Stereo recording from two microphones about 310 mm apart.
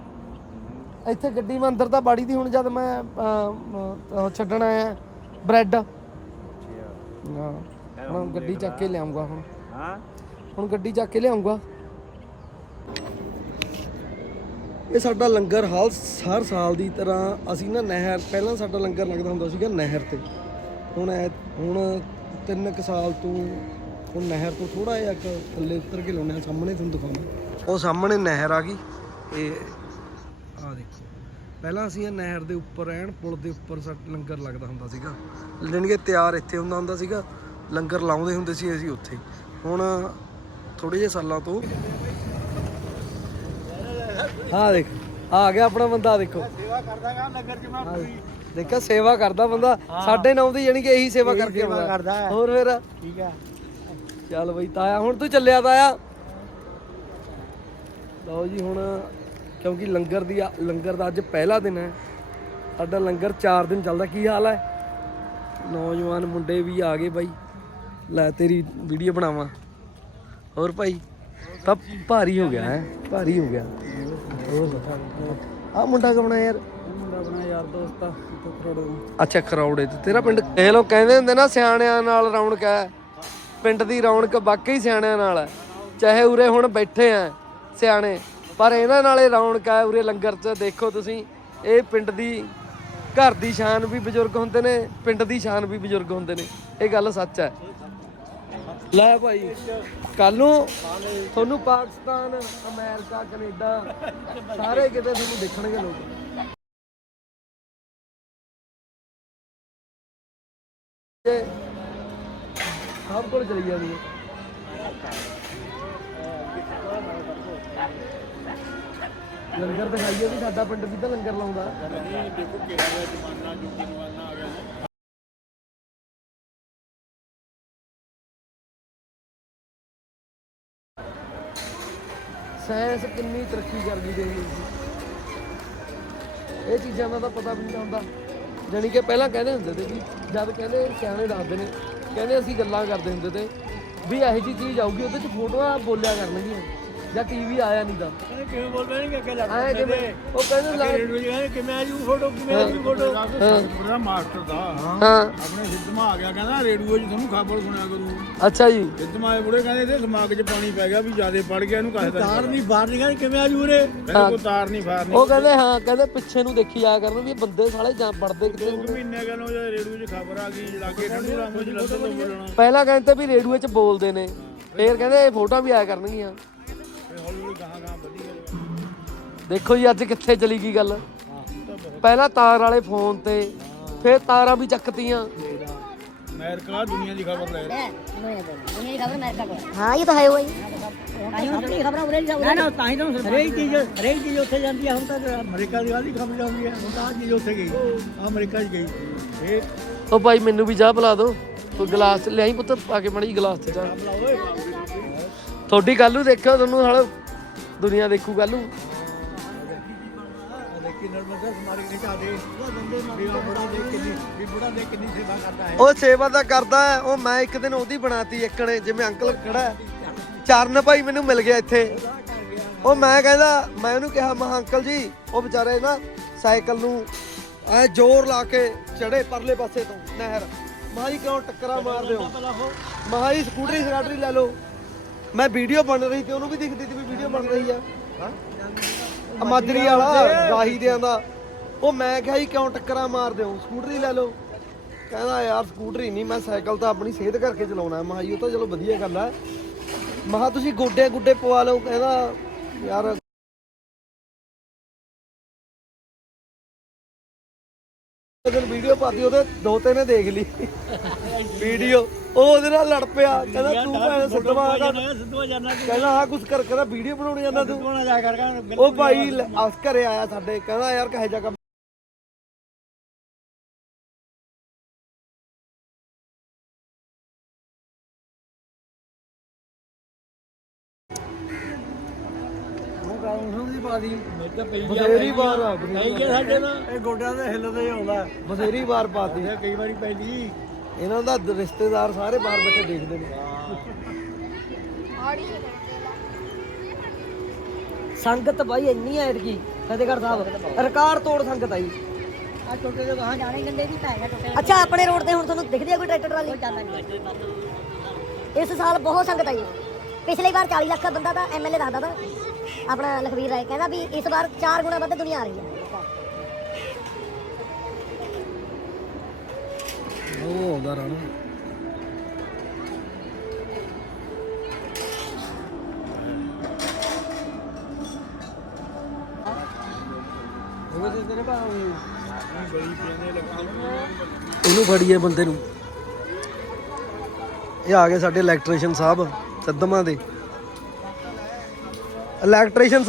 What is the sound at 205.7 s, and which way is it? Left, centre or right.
Speech, centre.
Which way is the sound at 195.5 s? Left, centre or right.
Centre.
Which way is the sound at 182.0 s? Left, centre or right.
Centre.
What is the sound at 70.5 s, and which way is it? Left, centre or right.
Speech, centre.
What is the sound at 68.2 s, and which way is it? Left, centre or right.
Speech, left.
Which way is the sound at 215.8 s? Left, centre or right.
Centre.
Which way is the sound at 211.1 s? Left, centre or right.
Left.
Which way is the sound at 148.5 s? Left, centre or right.
Centre.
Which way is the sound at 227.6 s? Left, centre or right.
Left.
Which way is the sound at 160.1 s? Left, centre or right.
Left.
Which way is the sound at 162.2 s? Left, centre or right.
Centre.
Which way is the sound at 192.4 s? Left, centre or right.
Centre.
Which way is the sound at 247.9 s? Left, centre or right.
Centre.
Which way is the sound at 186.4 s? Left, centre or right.
Centre.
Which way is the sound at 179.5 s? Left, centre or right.
Centre.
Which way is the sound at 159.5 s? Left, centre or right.
Centre.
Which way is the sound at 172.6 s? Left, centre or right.
Centre.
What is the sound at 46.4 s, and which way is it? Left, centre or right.
Speech, centre.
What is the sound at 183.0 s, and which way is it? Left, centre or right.
Music, centre.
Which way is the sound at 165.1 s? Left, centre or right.
Centre.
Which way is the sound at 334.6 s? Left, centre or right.
Left.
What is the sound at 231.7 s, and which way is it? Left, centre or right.
Speech, centre.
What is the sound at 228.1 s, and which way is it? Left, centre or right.
Speech, centre.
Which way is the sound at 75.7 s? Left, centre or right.
Centre.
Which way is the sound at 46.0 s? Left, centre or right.
Centre.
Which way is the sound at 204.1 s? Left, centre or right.
Left.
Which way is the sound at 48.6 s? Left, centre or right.
Centre.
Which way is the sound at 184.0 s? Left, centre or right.
Centre.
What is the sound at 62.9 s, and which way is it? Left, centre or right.
Speech, centre.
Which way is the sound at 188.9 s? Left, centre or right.
Centre.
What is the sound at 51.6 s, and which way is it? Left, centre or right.
Speech, centre.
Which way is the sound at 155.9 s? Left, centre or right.
Left.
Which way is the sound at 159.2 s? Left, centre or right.
Left.